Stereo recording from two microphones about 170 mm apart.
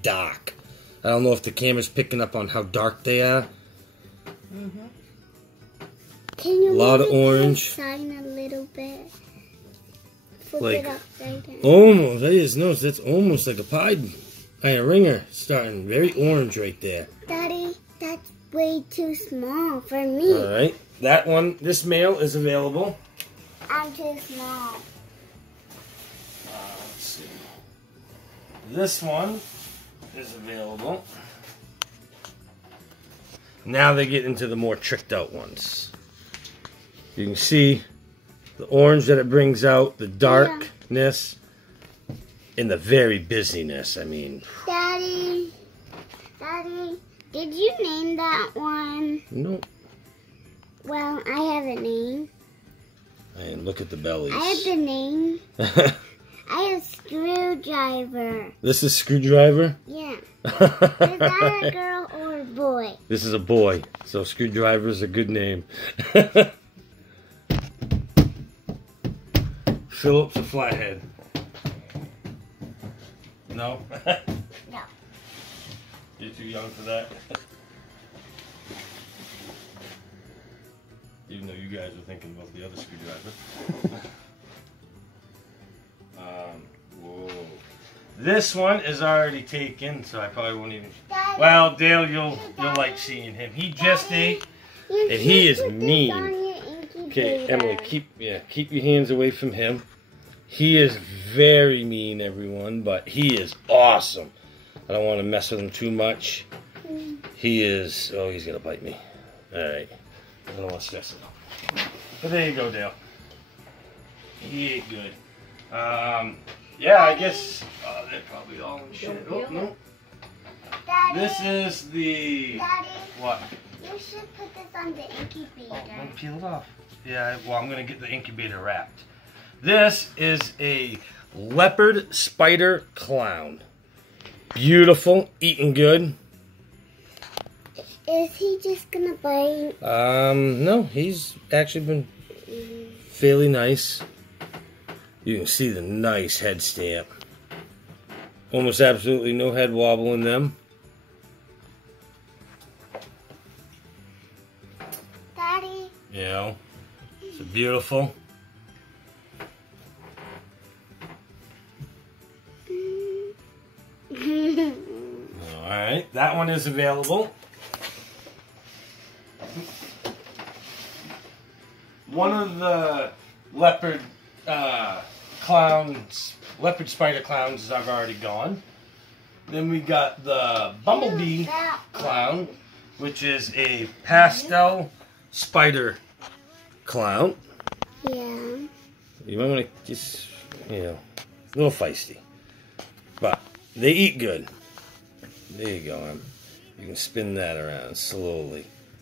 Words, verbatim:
dark. I don't know if the camera's picking up on how dark they are. Mm-hmm. Can you a lot of orange. Sign a little bit. Flip like, it upside down. Almost. I just noticed that's almost like a pied iron ringer starting. Very orange right there. Daddy, that's way too small for me. All right. That one, this male is available. I'm too small. Uh, let's see. This one is available. Now they get into the more tricked out ones. You can see the orange that it brings out, the darkness, yeah. and the very busyness. I mean, Daddy, Daddy, did you name that one? No. Well, I have a name. And look at the bellies. I have the name. I have Screwdriver. This is Screwdriver? Yeah. Is that a girl or a boy? This is a boy, so Screwdriver is a good name. Phillips a flathead. No? No. You're too young for that? Even though you guys were thinking about the other Screwdriver. um, whoa. This one is already taken, so I probably won't even... Daddy, well, Dale, you'll Daddy, you'll like seeing him. He just Daddy, ate, and he is mean. Okay, Emily, keep yeah, keep your hands away from him. He is very mean, everyone, but he is awesome. I don't want to mess with him too much. He is... Oh, he's gonna bite me. All right. I don't want to stress it out. But there you go, Dale. He ate good. Um, yeah, I guess uh, they're probably all in shit. Oh, no. Daddy, this is the... Daddy, what? You should put this on the incubator. Oh, don't peel it off. Yeah, well, I'm going to get the incubator wrapped. This is a leopard spider clown. Beautiful, eating good. Is he just gonna bite? Um, no, he's actually been fairly nice. You can see the nice head stamp. Almost absolutely no head wobble in them. Daddy. Yeah, it's beautiful. All right, that one is available. One of the leopard uh, clowns, leopard spider clowns, I've already gone. Then we got the bumblebee clown, which is a pastel spider clown. Yeah. You might want to just, you know, a little feisty, but they eat good. There you go. You can spin that around slowly.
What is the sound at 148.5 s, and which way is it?
Speech, 30° right (ahead or behind).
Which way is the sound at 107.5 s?
20° right (ahead or behind).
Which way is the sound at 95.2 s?
25° right (ahead or behind).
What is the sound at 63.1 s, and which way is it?
Speech, 25° right (ahead or behind).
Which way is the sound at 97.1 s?
25° right (ahead or behind).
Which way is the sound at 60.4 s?
25° right (ahead or behind).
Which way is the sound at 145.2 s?
30° right (ahead or behind).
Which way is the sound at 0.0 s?
40° right (ahead or behind).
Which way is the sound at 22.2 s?
20° right (ahead or behind).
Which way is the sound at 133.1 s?
20° right (ahead or behind).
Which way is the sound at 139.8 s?
30° right (ahead or behind).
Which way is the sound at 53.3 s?
35° right (ahead or behind).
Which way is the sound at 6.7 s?
35° right (ahead or behind).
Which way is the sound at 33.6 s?
10° right (ahead or behind).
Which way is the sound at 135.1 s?
30° right (ahead or behind).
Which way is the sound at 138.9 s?
5° right (ahead or behind).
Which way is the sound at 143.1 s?
30° right (ahead or behind).